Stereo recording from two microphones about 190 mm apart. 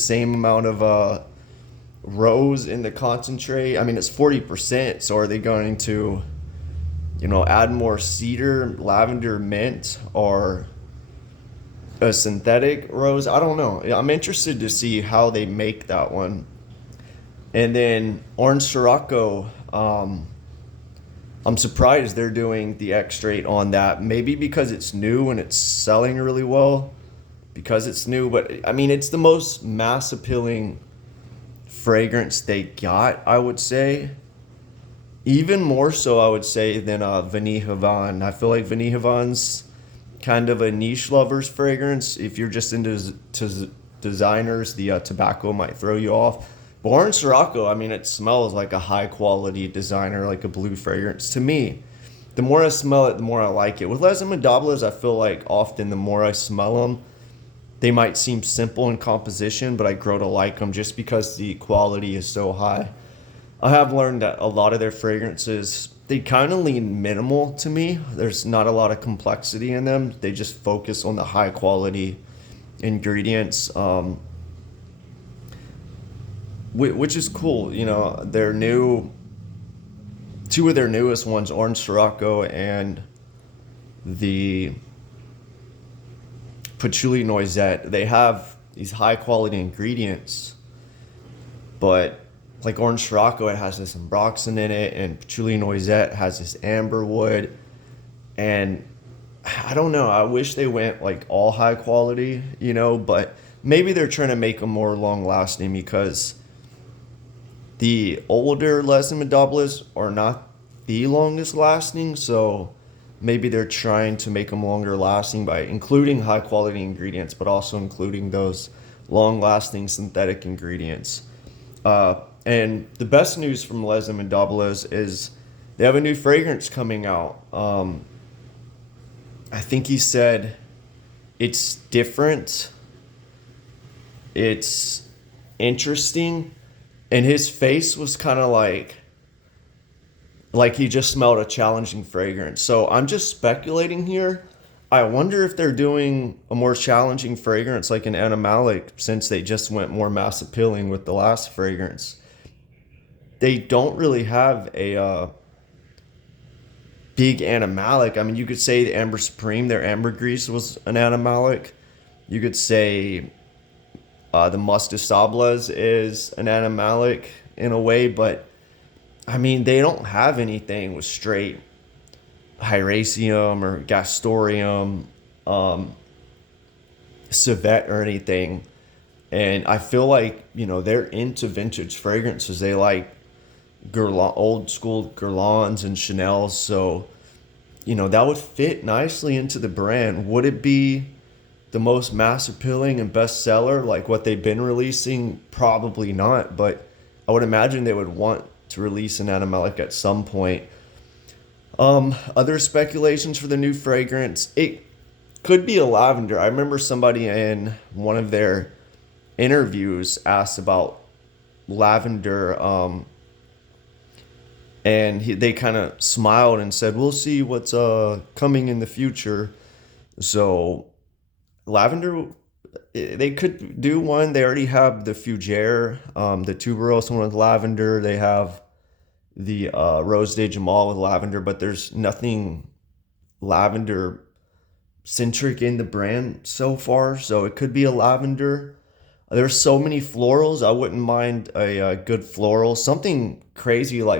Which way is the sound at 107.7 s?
45° left (ahead or behind).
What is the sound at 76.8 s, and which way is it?
Speech, 50° left (ahead or behind).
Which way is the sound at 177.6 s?
40° left (ahead or behind).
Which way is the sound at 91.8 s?
45° left (ahead or behind).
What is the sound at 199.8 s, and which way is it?
Speech, 45° left (ahead or behind).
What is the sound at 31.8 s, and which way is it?
Speech, 50° left (ahead or behind).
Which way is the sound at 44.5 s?
50° left (ahead or behind).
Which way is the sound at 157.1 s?
45° left (ahead or behind).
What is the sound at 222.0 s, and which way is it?
Speech, 40° left (ahead or behind).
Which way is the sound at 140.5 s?
45° left (ahead or behind).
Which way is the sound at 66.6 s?
40° left (ahead or behind).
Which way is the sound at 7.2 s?
45° left (ahead or behind).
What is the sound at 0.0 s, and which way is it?
Speech, 45° left (ahead or behind).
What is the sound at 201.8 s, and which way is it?
Speech, 45° left (ahead or behind).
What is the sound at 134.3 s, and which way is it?
Speech, 45° left (ahead or behind).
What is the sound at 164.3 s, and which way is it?
Speech, 45° left (ahead or behind).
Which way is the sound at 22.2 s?
45° left (ahead or behind).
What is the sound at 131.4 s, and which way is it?
Speech, 45° left (ahead or behind).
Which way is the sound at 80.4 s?
45° left (ahead or behind).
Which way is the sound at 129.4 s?
45° left (ahead or behind).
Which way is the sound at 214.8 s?
45° left (ahead or behind).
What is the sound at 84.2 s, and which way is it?
Speech, 45° left (ahead or behind).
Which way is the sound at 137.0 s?
45° left (ahead or behind).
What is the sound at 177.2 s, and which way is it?
Speech, 40° left (ahead or behind).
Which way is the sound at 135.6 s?
35° left (ahead or behind).